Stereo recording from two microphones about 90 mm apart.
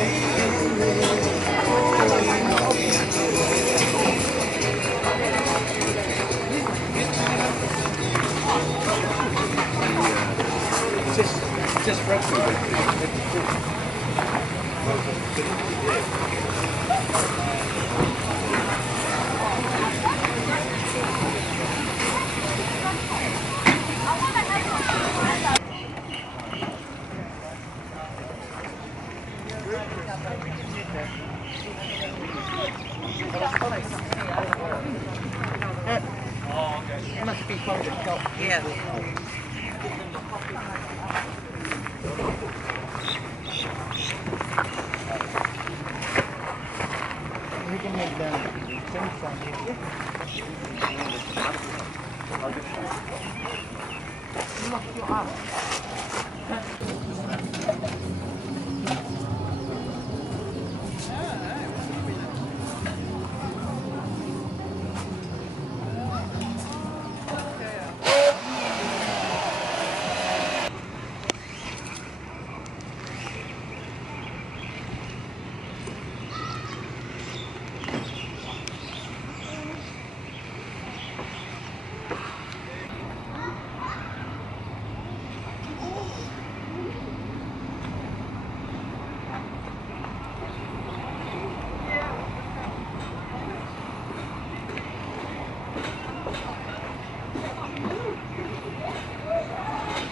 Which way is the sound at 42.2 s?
15° left (ahead or behind).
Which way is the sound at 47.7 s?
10° left (ahead or behind).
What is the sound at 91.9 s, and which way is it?
Vehicle, 10° left (ahead or behind).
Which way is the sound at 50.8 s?
5° left (ahead or behind).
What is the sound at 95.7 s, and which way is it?
Train, 10° left (ahead or behind).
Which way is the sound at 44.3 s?
15° left (ahead or behind).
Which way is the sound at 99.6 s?
10° left (ahead or behind).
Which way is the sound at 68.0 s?
5° right (ahead or behind).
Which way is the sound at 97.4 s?
10° left (ahead or behind).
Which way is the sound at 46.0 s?
20° left (ahead or behind).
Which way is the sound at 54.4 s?
5° left (ahead or behind).